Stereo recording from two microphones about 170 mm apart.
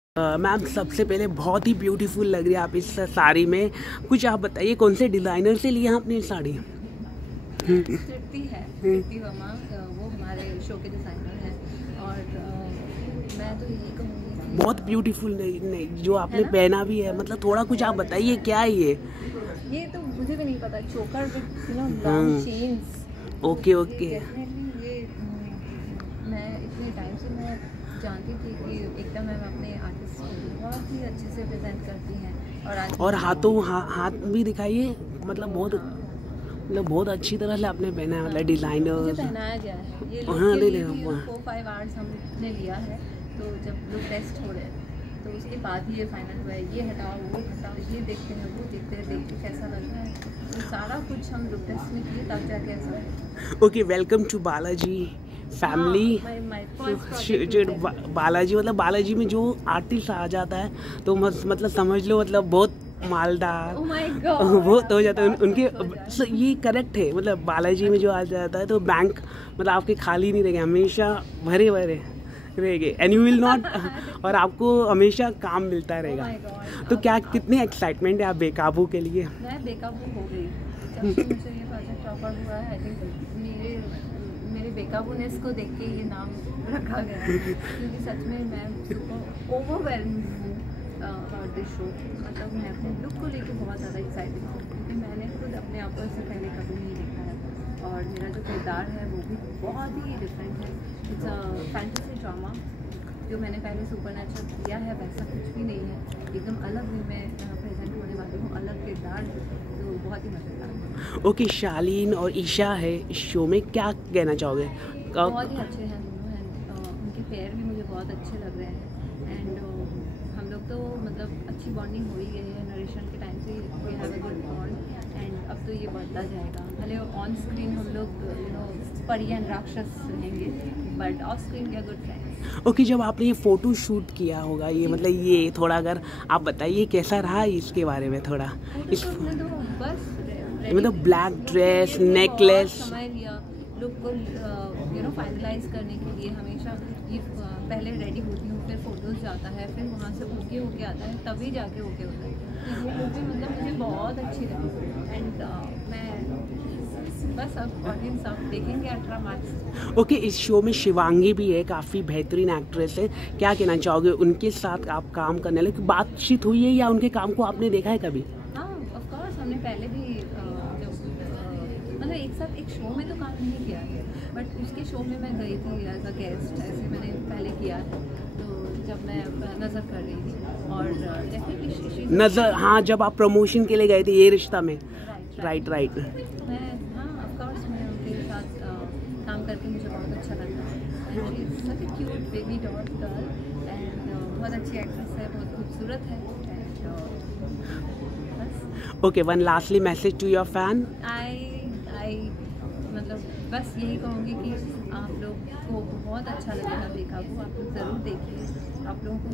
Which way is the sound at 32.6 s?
Centre (ahead or behind).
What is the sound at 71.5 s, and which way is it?
Speech, 5° right (ahead or behind).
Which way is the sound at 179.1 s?
Centre (ahead or behind).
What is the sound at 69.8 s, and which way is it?
Speech, centre (ahead or behind).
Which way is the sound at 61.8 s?
Centre (ahead or behind).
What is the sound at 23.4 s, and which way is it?
Speech, centre (ahead or behind).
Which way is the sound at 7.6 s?
5° right (ahead or behind).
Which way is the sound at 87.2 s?
Centre (ahead or behind).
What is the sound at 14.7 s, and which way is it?
Speech, 5° right (ahead or behind).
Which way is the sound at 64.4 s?
15° left (ahead or behind).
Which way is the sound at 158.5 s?
Centre (ahead or behind).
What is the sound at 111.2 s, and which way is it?
Speech, 5° right (ahead or behind).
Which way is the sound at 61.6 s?
15° left (ahead or behind).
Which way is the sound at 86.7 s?
15° right (ahead or behind).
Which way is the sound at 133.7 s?
25° left (ahead or behind).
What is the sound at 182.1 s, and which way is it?
Speech, centre (ahead or behind).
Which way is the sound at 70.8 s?
15° left (ahead or behind).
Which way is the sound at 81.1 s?
Centre (ahead or behind).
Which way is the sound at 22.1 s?
Centre (ahead or behind).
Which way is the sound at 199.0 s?
5° left (ahead or behind).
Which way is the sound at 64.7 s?
Centre (ahead or behind).